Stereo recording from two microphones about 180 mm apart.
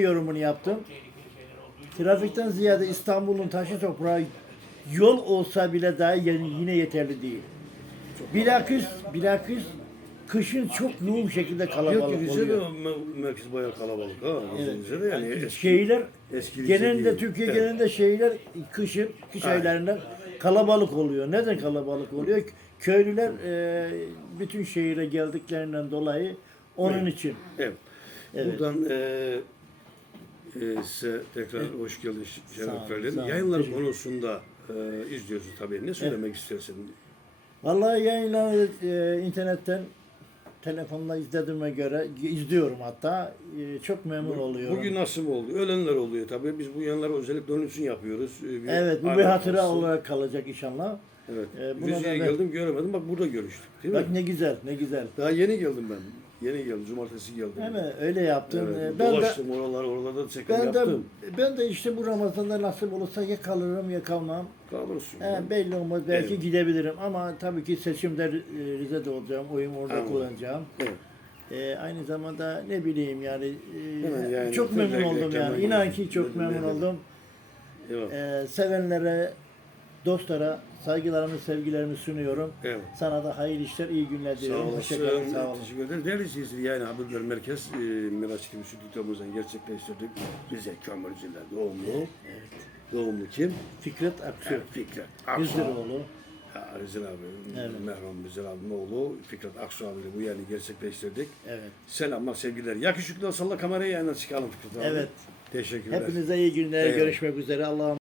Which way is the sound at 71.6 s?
10° right (ahead or behind).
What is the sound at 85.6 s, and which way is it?
Speech, 10° left (ahead or behind).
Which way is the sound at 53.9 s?
15° right (ahead or behind).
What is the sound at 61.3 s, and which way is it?
Speech, 10° right (ahead or behind).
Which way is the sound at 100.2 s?
10° left (ahead or behind).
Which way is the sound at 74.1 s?
5° left (ahead or behind).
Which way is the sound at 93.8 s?
15° right (ahead or behind).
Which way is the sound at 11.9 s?
10° left (ahead or behind).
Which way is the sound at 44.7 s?
5° left (ahead or behind).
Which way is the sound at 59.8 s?
10° left (ahead or behind).